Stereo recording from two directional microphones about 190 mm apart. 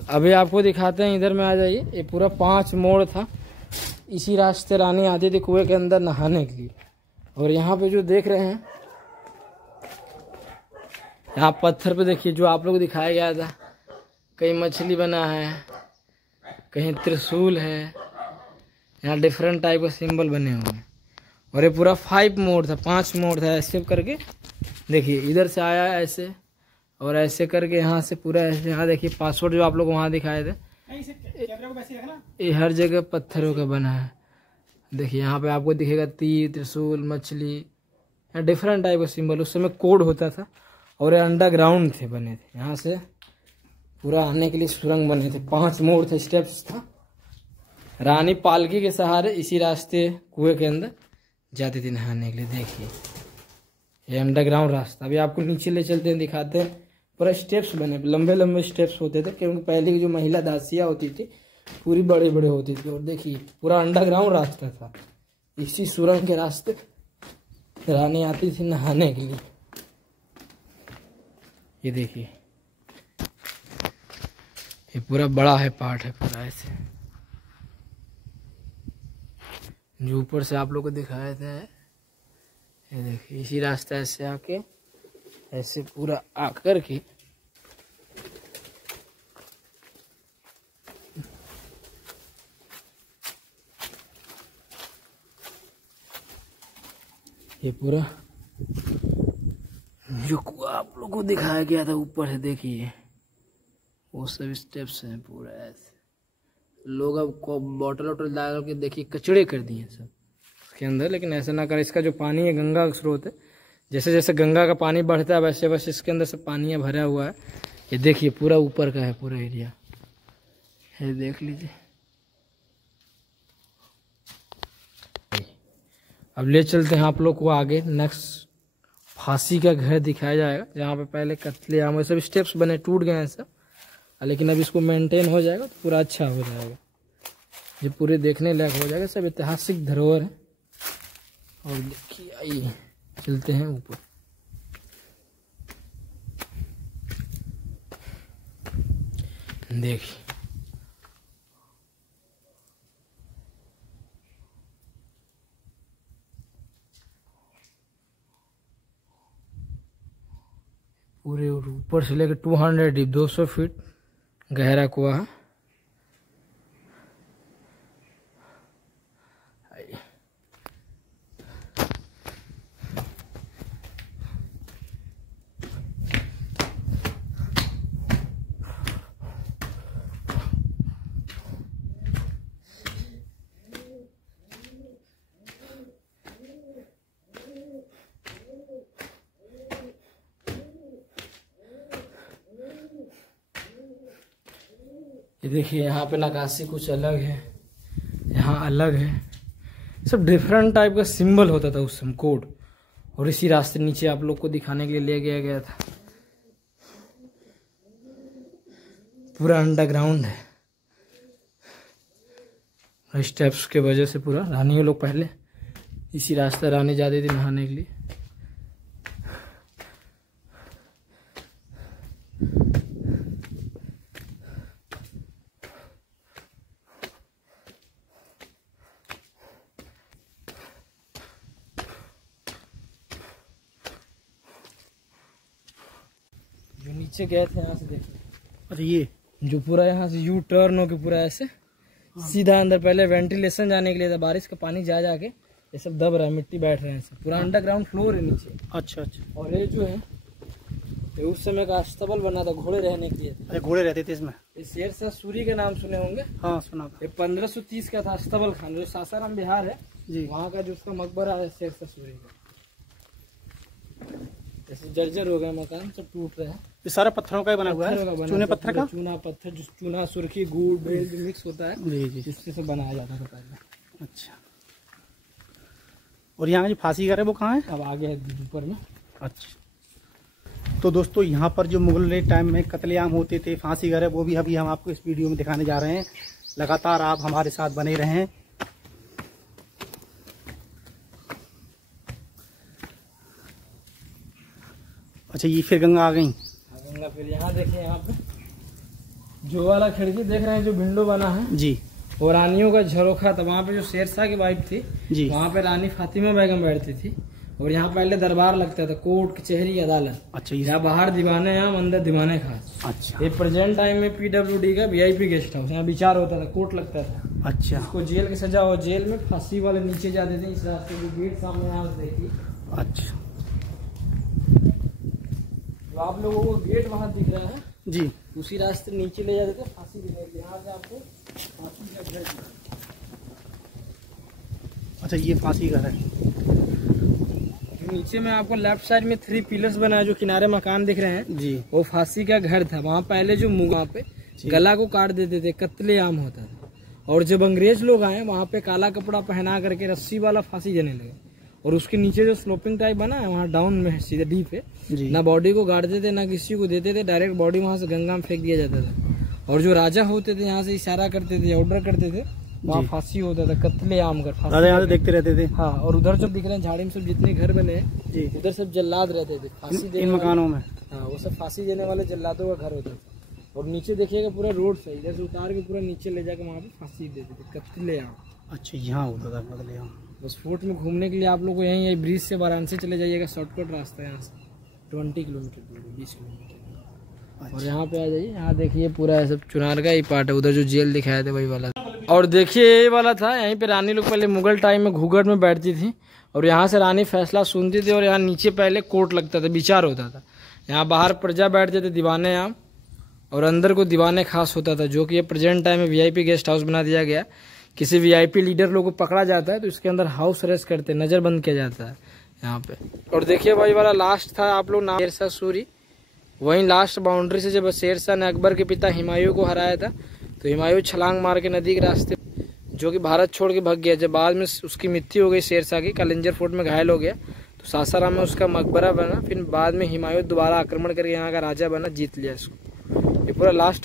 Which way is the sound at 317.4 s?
10° left (ahead or behind).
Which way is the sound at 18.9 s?
5° right (ahead or behind).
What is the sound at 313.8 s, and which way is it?
A man's voice, 45° left (ahead or behind).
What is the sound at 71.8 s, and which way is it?
Speech, 10° right (ahead or behind).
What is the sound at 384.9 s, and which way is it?
Speech, 30° right (ahead or behind).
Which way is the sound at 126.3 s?
Centre (ahead or behind).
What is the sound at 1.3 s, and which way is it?
Speech, 15° right (ahead or behind).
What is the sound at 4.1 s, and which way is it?
Speech, 25° right (ahead or behind).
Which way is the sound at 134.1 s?
25° right (ahead or behind).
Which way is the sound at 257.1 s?
55° right (ahead or behind).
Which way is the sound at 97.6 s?
25° right (ahead or behind).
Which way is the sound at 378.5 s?
5° right (ahead or behind).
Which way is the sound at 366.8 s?
60° right (ahead or behind).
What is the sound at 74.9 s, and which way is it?
Speech, 5° right (ahead or behind).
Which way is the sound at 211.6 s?
Centre (ahead or behind).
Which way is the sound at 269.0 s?
40° right (ahead or behind).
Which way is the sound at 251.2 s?
40° right (ahead or behind).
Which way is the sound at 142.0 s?
25° right (ahead or behind).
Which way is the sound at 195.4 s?
10° right (ahead or behind).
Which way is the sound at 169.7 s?
10° left (ahead or behind).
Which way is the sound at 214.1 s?
15° right (ahead or behind).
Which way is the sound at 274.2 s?
5° left (ahead or behind).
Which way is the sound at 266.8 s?
Centre (ahead or behind).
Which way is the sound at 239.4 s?
50° left (ahead or behind).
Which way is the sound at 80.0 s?
5° right (ahead or behind).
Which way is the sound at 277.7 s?
30° right (ahead or behind).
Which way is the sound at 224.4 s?
25° right (ahead or behind).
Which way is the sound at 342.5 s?
60° right (ahead or behind).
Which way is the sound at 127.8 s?
15° left (ahead or behind).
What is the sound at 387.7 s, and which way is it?
A man's voice, 25° right (ahead or behind).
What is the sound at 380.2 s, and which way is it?
Speech, 60° right (ahead or behind).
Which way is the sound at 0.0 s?
10° left (ahead or behind).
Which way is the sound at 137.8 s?
25° right (ahead or behind).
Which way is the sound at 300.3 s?
20° right (ahead or behind).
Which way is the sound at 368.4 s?
35° right (ahead or behind).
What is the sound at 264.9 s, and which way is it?
Speech, 40° right (ahead or behind).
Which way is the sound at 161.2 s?
5° right (ahead or behind).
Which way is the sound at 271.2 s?
65° right (ahead or behind).